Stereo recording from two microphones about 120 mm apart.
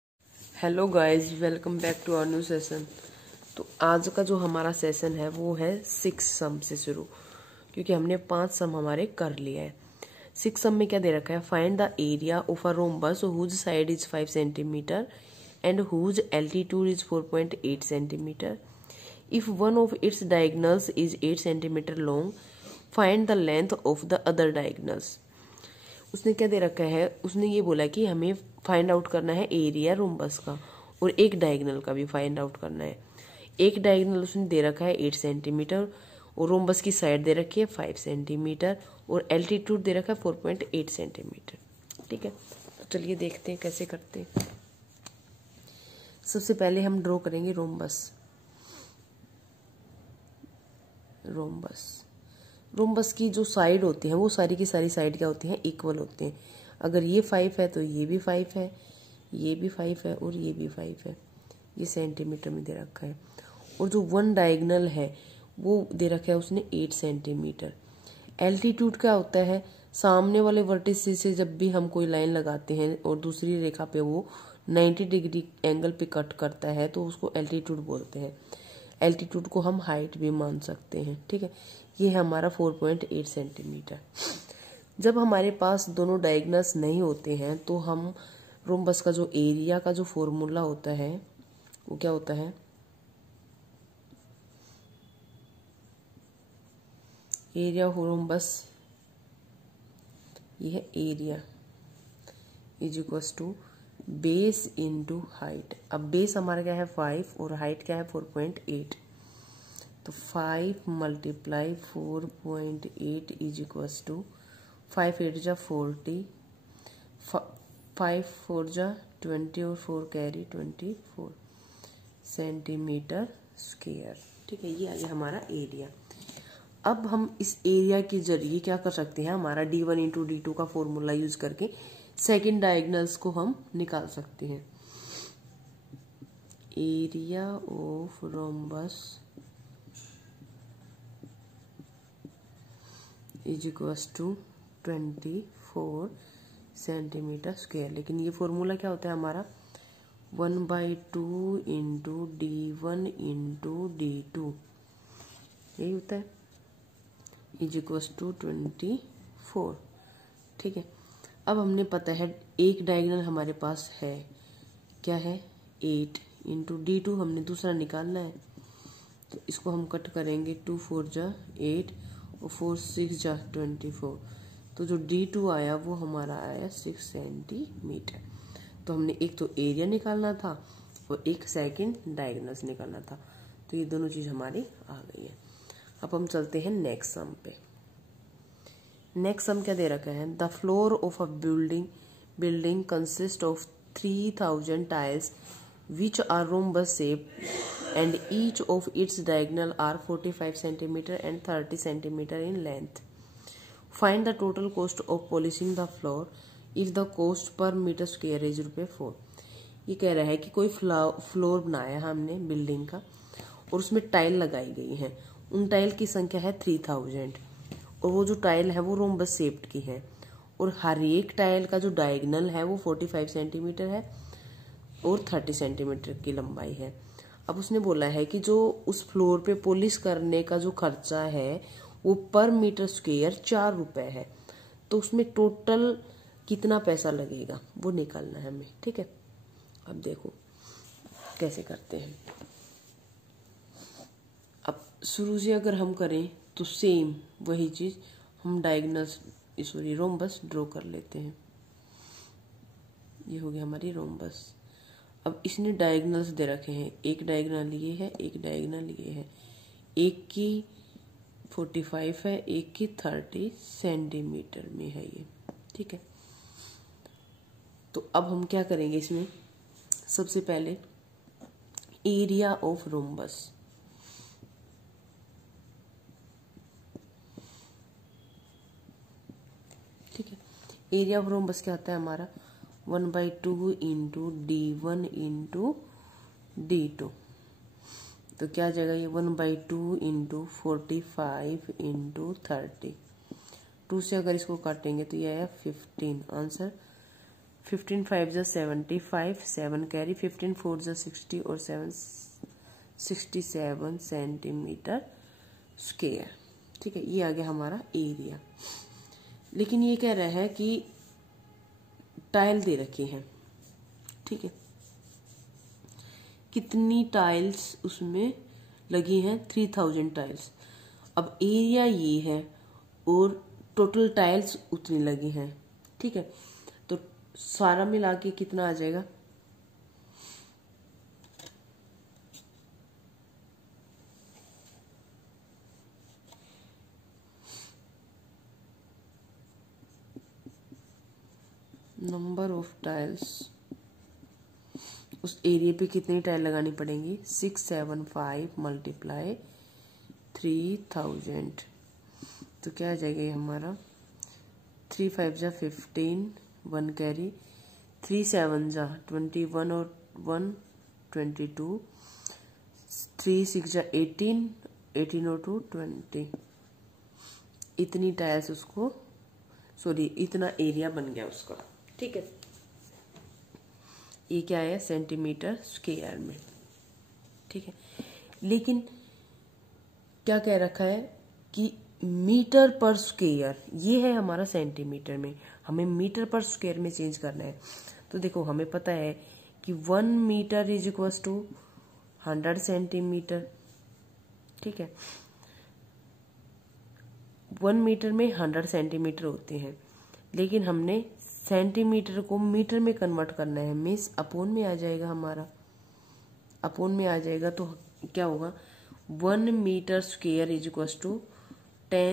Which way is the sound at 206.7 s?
30° right (ahead or behind).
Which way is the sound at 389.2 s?
15° right (ahead or behind).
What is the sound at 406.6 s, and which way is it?
A woman's voice, 30° right (ahead or behind).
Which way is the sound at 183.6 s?
25° right (ahead or behind).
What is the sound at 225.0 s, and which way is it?
A woman's voice, 30° right (ahead or behind).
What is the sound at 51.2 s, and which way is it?
A woman's voice, 35° right (ahead or behind).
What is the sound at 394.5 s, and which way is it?
A woman's voice, 15° right (ahead or behind).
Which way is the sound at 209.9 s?
45° right (ahead or behind).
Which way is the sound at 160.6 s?
30° right (ahead or behind).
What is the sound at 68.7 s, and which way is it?
A woman's voice, 30° right (ahead or behind).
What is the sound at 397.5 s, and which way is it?
A woman's voice, 15° right (ahead or behind).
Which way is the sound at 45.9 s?
30° right (ahead or behind).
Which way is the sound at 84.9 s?
20° right (ahead or behind).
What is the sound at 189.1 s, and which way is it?
Speech, 20° right (ahead or behind).